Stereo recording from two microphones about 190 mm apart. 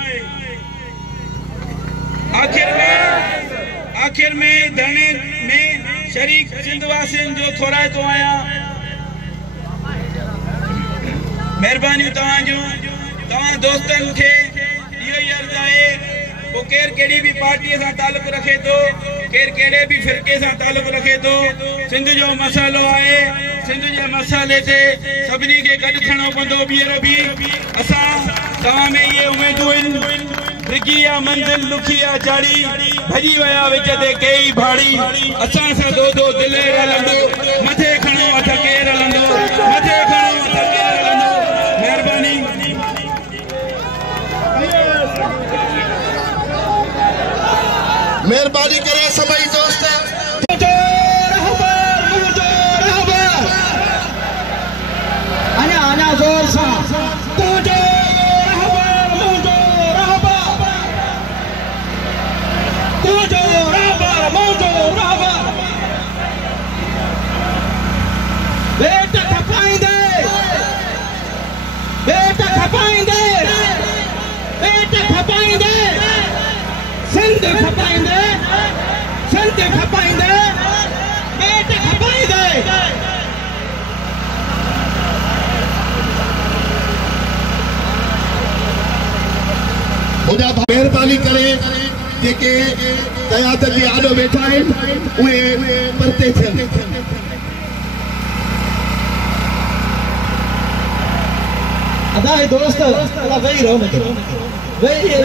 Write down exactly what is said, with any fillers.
आखिर में आखिर में धरने में शरीक सिंधवासिन जो थोड़ा तो आया मेहरबानी तवाजो तवा दोस्तन के यो अर्ज है वो केर केड़ी भी पार्टी से ताल्लुक रखे तो केर केड़े भी फिरके से ताल्लुक रखे तो सिंध जो मसलो है सिंध जे मसले से सभी के गड खणो पवंदो बीर भी असा तवा में ये उम्मीदूं रिगिया मंजिल लुखिया जाड़ी भजी वया विच ते कई भाड़ी असा सा दो दो दिले रलंदो मथे खणो अथ केर रलंदो मथे खणो अथ केर रलंदो मेहरबानी मेहरबानी करे सभई दोस्त आना आना जोर सा बेटा खपाइंदे बेटा खपाइंदे बेटा खपाइंदे सिंध खपाइंदे सिंध खपाइंदे बेटा खपाइंदे खुदा मेहरबानी करे जेके कयादत जे आडो बैठा आहिनि उहे परते थियनि अदा दोस्त अदा वेही रहो वेही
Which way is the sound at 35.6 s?
55° left (ahead or behind).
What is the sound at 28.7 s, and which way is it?
Speech, 55° left (ahead or behind).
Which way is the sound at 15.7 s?
55° left (ahead or behind).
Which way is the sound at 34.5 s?
15° left (ahead or behind).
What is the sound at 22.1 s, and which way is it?
Speech, 55° left (ahead or behind).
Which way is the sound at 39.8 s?
55° left (ahead or behind).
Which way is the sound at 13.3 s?
60° left (ahead or behind).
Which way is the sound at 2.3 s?
55° left (ahead or behind).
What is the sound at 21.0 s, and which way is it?
Music, 55° left (ahead or behind).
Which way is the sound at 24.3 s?
55° left (ahead or behind).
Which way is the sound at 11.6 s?
55° left (ahead or behind).